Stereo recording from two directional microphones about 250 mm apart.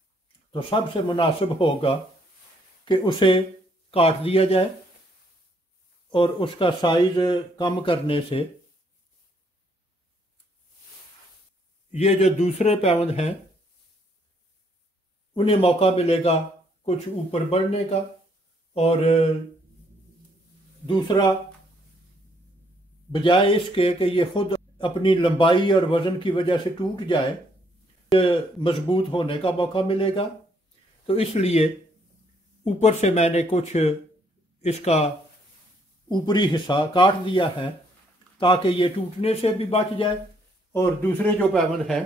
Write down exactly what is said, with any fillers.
तो सबसे मुनासिब होगा कि उसे काट दिया जाए और उसका साइज कम करने से ये जो दूसरे पैबंद हैं उन्हें मौका मिलेगा कुछ ऊपर बढ़ने का, और दूसरा बजाय इसके कि ये खुद अपनी लंबाई और वज़न की वजह से टूट जाए, मजबूत होने का मौका मिलेगा। तो इसलिए ऊपर से मैंने कुछ इसका ऊपरी हिस्सा काट दिया है ताकि ये टूटने से भी बच जाए, और दूसरे जो पैबंद हैं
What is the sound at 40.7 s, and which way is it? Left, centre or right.
A man's voice, centre.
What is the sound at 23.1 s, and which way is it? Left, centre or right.
Speech, left.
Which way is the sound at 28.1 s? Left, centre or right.
Left.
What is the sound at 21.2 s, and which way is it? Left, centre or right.
Speech, centre.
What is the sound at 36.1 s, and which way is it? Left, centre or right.
Speech, centre.